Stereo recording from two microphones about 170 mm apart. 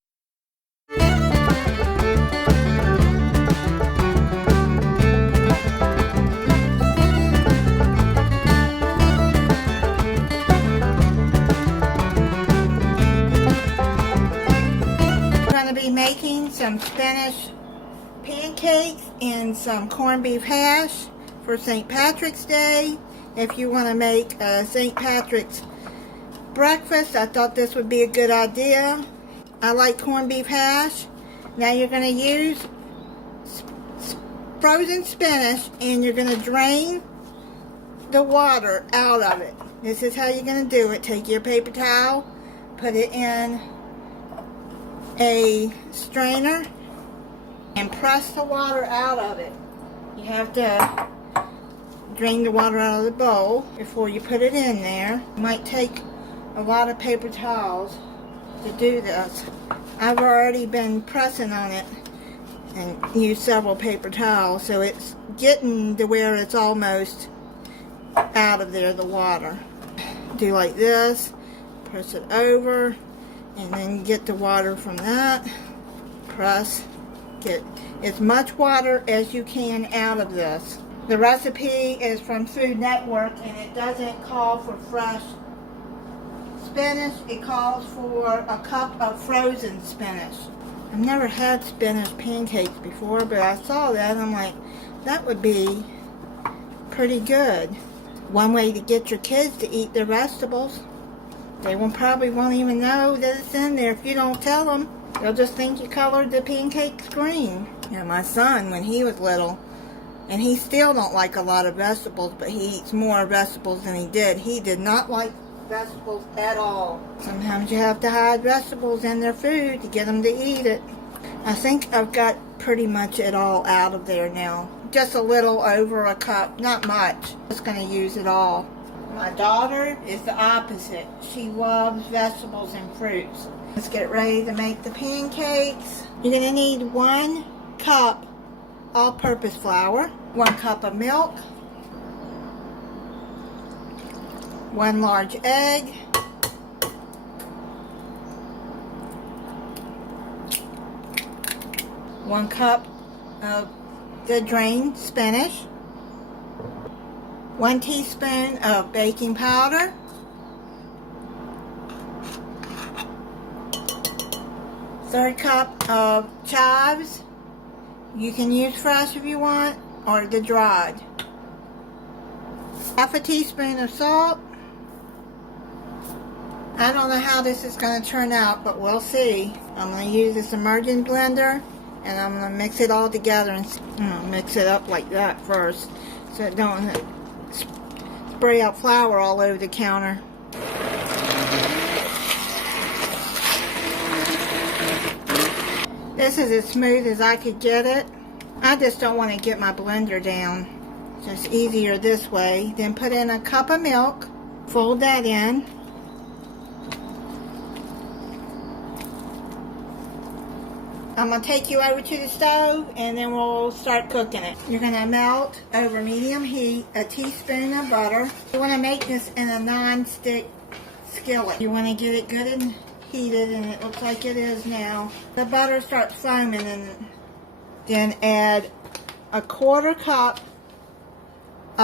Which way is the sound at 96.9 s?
65° left (ahead or behind).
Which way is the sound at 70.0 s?
55° left (ahead or behind).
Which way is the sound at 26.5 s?
60° left (ahead or behind).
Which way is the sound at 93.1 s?
65° left (ahead or behind).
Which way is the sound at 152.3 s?
55° left (ahead or behind).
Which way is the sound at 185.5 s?
60° left (ahead or behind).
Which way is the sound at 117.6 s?
65° left (ahead or behind).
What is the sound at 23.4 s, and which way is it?
Speech, 60° left (ahead or behind).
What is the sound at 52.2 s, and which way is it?
A woman's voice, 55° left (ahead or behind).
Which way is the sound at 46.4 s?
60° left (ahead or behind).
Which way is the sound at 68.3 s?
65° left (ahead or behind).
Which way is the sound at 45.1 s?
60° left (ahead or behind).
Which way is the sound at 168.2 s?
55° left (ahead or behind).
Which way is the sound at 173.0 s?
65° left (ahead or behind).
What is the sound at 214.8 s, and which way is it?
A woman's voice, 55° left (ahead or behind).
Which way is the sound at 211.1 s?
50° left (ahead or behind).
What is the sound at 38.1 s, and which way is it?
Speech, 55° left (ahead or behind).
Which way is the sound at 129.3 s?
45° left (ahead or behind).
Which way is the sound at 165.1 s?
65° left (ahead or behind).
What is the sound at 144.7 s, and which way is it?
Speech, 55° left (ahead or behind).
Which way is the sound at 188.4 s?
50° left (ahead or behind).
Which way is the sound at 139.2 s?
55° left (ahead or behind).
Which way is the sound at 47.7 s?
65° left (ahead or behind).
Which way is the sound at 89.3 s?
65° left (ahead or behind).